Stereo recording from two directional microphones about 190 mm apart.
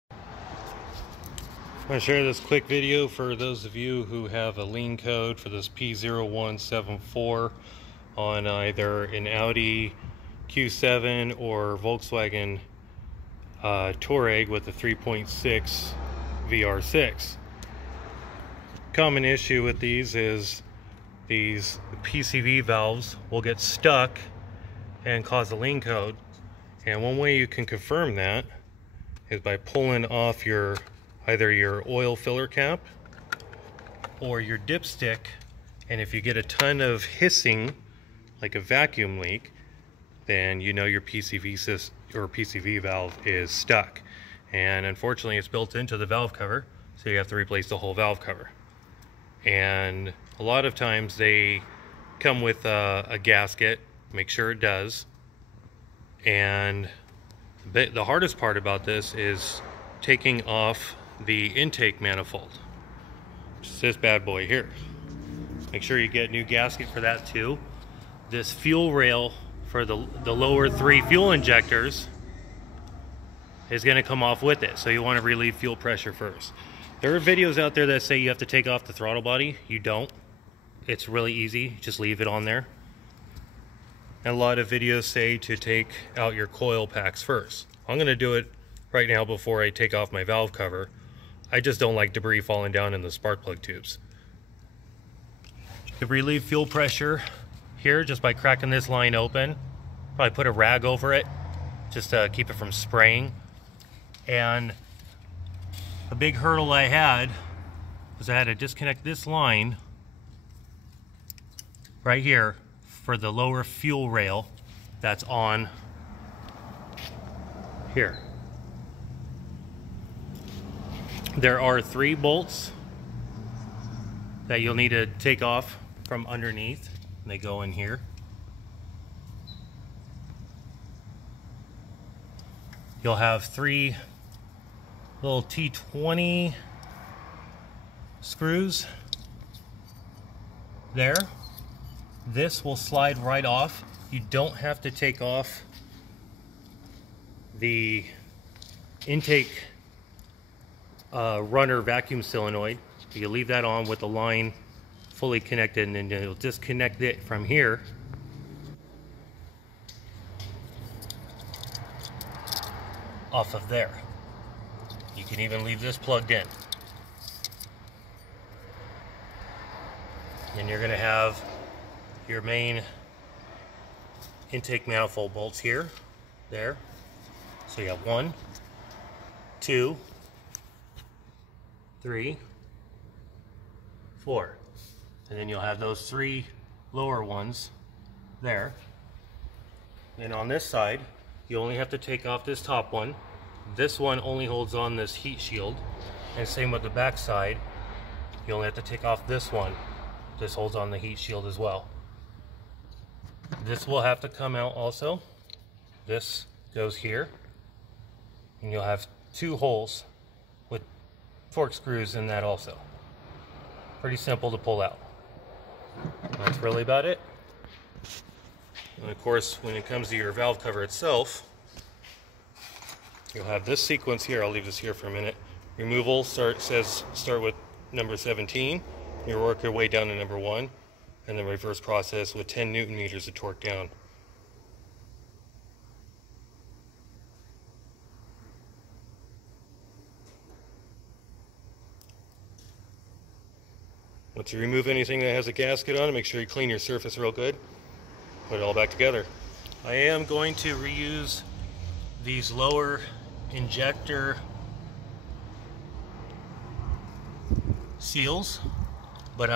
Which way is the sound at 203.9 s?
5° right (ahead or behind).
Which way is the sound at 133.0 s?
10° right (ahead or behind).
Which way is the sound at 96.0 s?
Centre (ahead or behind).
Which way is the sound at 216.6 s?
10° right (ahead or behind).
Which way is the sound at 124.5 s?
Centre (ahead or behind).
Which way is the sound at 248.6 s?
5° right (ahead or behind).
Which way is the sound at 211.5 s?
5° right (ahead or behind).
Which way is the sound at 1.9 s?
5° right (ahead or behind).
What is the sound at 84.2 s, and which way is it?
Speech, 5° right (ahead or behind).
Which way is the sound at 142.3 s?
Centre (ahead or behind).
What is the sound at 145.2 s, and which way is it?
Speech, 15° right (ahead or behind).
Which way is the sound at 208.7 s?
5° right (ahead or behind).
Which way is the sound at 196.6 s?
Centre (ahead or behind).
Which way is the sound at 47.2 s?
Centre (ahead or behind).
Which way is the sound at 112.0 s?
Centre (ahead or behind).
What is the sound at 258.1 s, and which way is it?
Speech, 10° right (ahead or behind).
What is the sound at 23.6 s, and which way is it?
Speech, 5° right (ahead or behind).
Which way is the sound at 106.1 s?
5° right (ahead or behind).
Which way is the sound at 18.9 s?
10° right (ahead or behind).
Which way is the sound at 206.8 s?
Centre (ahead or behind).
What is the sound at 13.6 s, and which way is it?
Speech, 5° right (ahead or behind).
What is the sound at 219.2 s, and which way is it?
Speech, 5° right (ahead or behind).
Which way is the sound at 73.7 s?
Centre (ahead or behind).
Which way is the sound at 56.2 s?
Centre (ahead or behind).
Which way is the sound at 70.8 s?
Centre (ahead or behind).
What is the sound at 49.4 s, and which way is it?
Speech, centre (ahead or behind).